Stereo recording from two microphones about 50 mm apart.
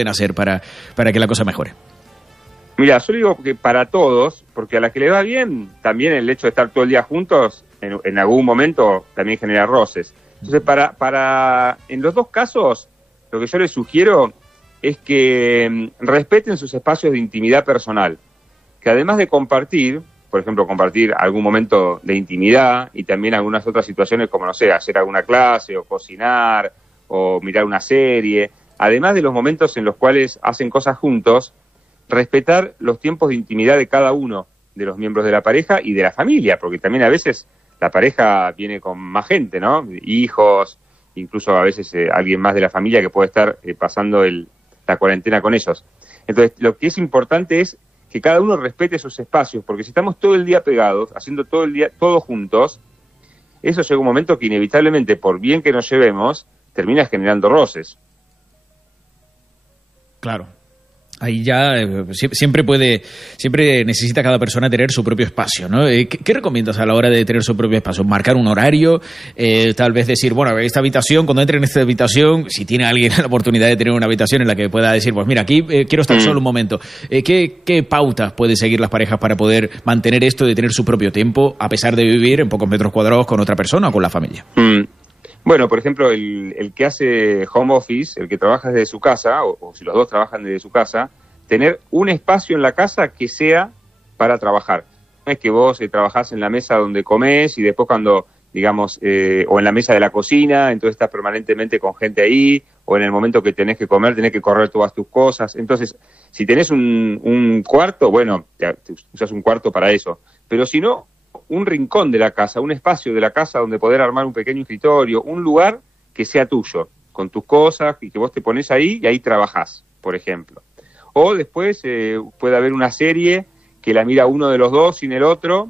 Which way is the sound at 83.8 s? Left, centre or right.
Centre.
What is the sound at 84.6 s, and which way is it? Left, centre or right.
Speech, right.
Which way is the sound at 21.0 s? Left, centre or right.
Right.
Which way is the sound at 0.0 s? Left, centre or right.
Centre.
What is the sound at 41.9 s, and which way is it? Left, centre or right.
Speech, right.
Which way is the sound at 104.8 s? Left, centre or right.
Right.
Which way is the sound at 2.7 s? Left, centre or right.
Right.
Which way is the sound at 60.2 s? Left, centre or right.
Centre.